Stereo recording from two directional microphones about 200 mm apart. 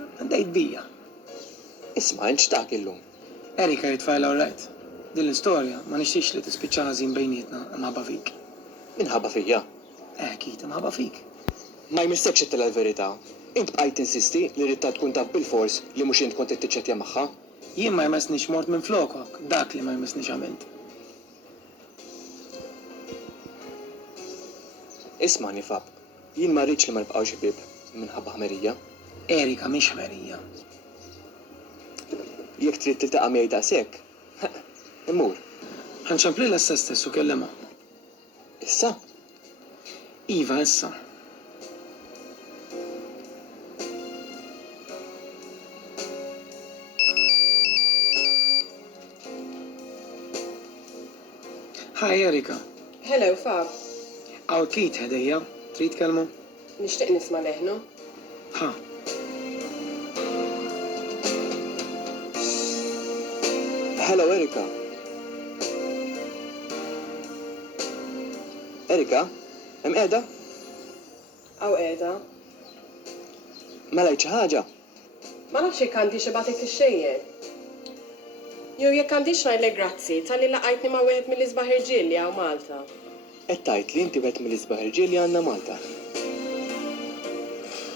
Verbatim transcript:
Għaddejt Isma' nxtaq illum. Erika jitfajla all-right. Din l-istorja ma nixtiex li tispiċċa ħażin bejnietna imħabba fik. Minħabba fija? Eh, kit imħabba fik. Ma jmissekx it-tela l-verità. Int bqajt insisti li ridta tkun taf bil-fors li mhux int kont tittiċċettja magħha. Jien ma jmessniex mort minn flokok, dak li ma jmessniex għamilt. Isma' nifab, jien ma rridx li ma nibqgħux ħbieb minħabba ħmerija. Erika mhix ħmerija. Jekk trid tiltaqa' miegħi daqshekk, immur. Ħanċamplilha issa stess u kellimha. Issa? Iva, issa. Hi, Erika. Hello, Fab. Għaw Kit ħedejja, trid kelmu? Nixtieq nisma' leħnu. Ha. Hello, Erika. Erika, hemm qiegħda? Għaw qiegħda. Ma lejt xi ħaġa? Ma nafx jekk għandi xi bagħtek ix-xejjer. Jew jekk għandix ngħidlek grazzi tal-li laqajtni ma' wieħed mill-isbaħ irġiel li hawn Malta. Qed tgħid li inti wieħed mill-isbaħ irġiel li għandna Malta.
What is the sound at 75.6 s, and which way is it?
A woman's voice, 20° left (ahead or behind).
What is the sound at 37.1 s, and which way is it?
Speech, 30° left (ahead or behind).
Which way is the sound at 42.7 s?
30° left (ahead or behind).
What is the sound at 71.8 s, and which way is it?
A woman's voice, 25° left (ahead or behind).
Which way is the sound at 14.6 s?
25° left (ahead or behind).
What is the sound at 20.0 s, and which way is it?
Speech, 5° left (ahead or behind).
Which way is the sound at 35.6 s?
25° left (ahead or behind).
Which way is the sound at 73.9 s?
30° left (ahead or behind).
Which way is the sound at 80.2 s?
30° left (ahead or behind).